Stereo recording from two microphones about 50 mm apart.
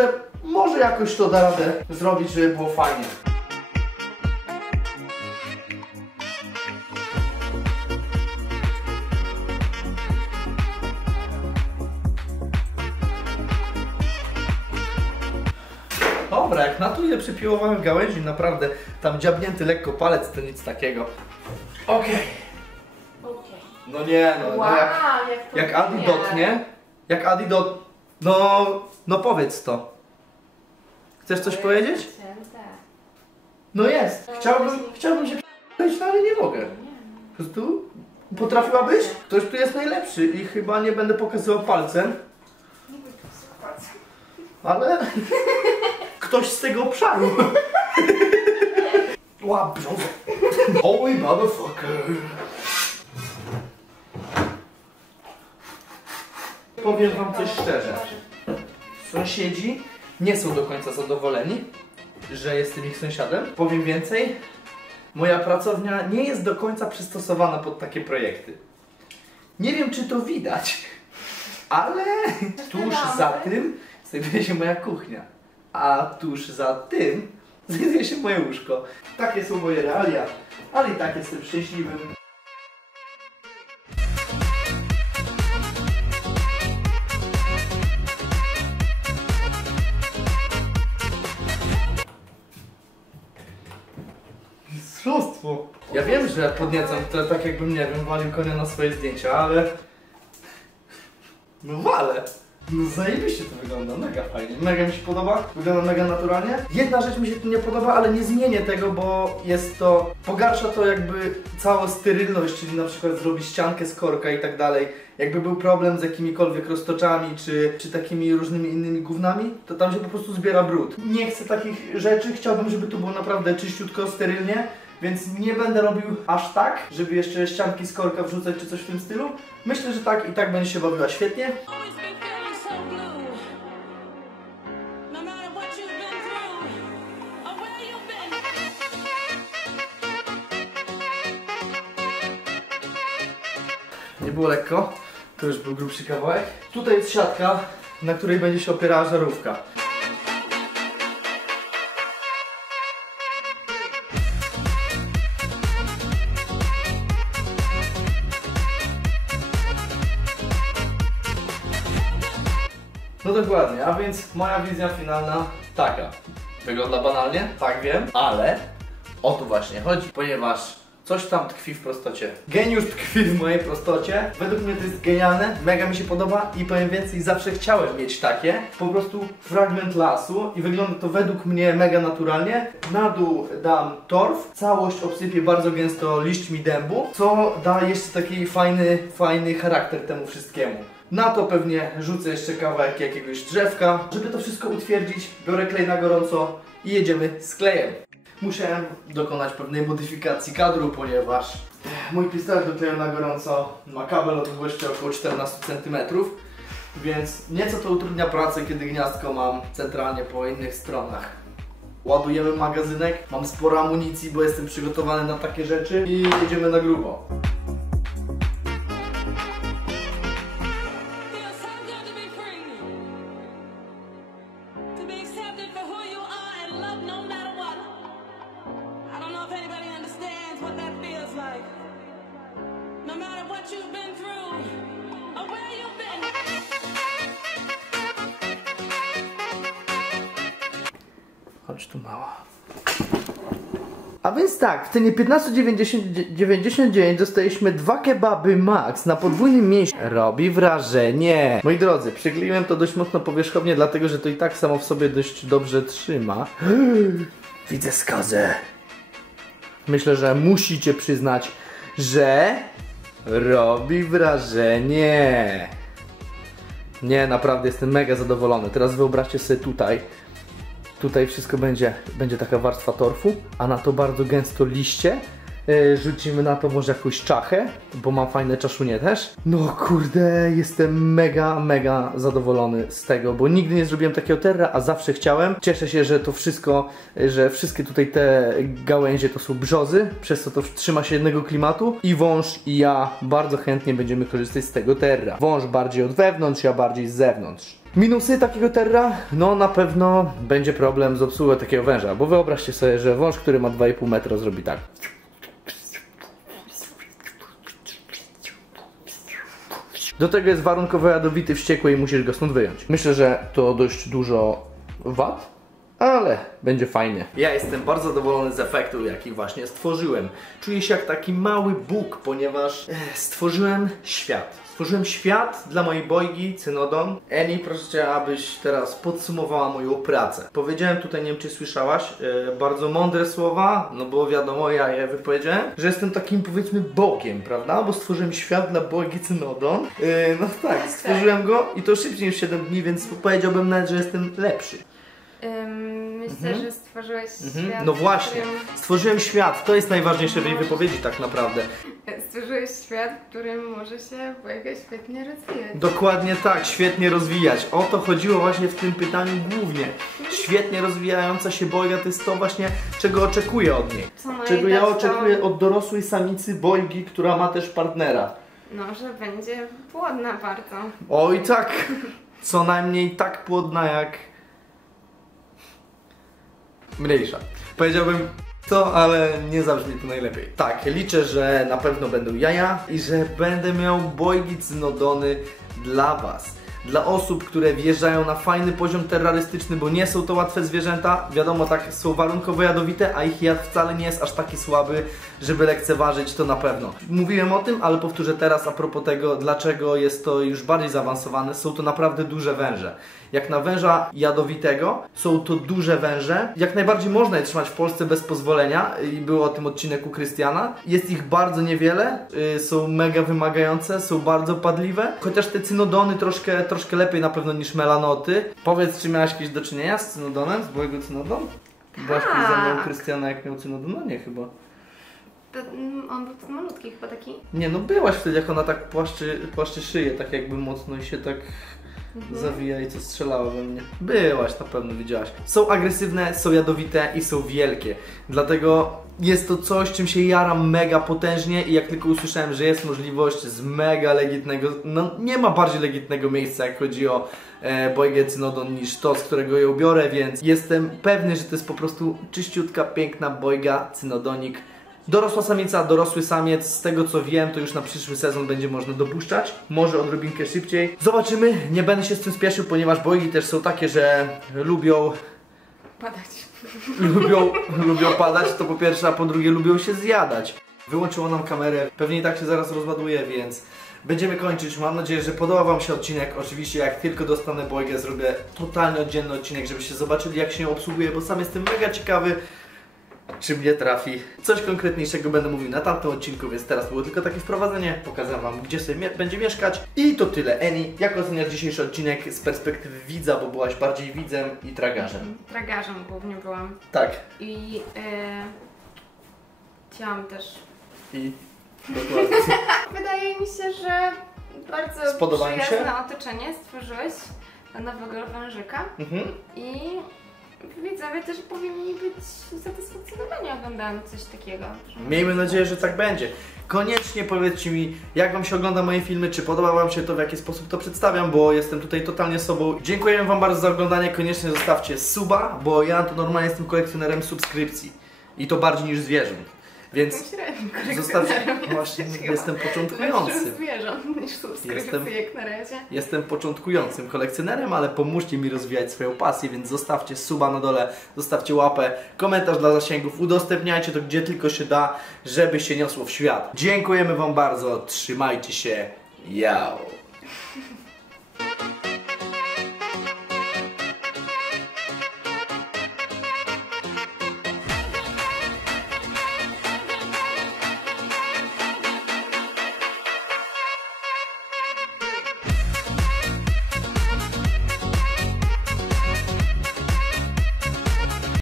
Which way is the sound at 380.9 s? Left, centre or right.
Centre.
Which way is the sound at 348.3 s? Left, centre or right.
Centre.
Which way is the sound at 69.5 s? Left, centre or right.
Centre.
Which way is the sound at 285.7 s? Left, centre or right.
Centre.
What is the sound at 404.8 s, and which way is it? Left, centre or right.
Speech, centre.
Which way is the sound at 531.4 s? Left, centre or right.
Centre.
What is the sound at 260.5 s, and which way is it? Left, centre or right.
Speech, right.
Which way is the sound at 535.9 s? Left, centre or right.
Centre.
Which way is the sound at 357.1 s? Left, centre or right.
Centre.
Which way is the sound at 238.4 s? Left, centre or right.
Centre.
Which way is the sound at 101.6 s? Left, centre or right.
Centre.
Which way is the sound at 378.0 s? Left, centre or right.
Centre.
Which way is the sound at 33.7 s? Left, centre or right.
Centre.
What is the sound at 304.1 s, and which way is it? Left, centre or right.
Speech, right.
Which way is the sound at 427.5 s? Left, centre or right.
Centre.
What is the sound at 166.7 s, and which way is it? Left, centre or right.
Speech, centre.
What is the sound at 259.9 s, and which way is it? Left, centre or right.
A woman's voice, centre.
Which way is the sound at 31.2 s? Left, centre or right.
Centre.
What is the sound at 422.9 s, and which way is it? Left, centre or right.
Speech, centre.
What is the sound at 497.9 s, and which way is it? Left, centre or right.
A woman's voice, centre.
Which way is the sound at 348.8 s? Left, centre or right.
Centre.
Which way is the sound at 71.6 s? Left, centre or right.
Centre.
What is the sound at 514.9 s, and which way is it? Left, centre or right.
A man's voice, centre.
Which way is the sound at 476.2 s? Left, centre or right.
Centre.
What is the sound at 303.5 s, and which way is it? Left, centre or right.
Speech, centre.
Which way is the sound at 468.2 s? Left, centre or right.
Centre.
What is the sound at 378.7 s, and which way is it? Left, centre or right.
Speech, centre.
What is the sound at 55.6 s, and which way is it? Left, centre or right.
Sawing, centre.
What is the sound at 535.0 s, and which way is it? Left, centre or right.
A woman's voice, centre.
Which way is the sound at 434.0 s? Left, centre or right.
Centre.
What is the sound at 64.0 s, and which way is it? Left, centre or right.
Speech, centre.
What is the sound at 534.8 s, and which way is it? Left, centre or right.
Speech, centre.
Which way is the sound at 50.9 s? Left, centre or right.
Centre.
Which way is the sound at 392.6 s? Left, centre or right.
Centre.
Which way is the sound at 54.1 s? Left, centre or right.
Centre.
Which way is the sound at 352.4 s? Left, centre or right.
Left.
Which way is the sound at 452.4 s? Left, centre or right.
Centre.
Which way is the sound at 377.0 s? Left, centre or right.
Centre.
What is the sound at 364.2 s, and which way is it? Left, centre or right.
A woman's voice, left.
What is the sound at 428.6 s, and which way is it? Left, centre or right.
A man's voice, centre.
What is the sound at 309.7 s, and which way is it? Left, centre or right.
Speech, right.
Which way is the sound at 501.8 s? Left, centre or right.
Centre.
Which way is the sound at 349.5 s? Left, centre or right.
Centre.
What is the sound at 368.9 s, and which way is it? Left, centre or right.
A woman's voice, left.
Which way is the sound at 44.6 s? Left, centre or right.
Centre.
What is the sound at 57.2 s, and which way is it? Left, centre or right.
Music, centre.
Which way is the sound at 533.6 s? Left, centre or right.
Centre.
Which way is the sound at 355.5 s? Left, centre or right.
Centre.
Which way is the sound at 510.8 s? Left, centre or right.
Centre.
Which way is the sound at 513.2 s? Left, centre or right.
Centre.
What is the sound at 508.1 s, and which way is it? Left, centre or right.
Speech, centre.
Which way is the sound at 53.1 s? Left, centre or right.
Centre.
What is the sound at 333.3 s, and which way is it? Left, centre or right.
Speech, centre.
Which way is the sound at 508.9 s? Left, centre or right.
Centre.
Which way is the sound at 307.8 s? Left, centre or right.
Right.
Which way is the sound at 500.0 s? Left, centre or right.
Centre.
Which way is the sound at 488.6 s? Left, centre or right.
Centre.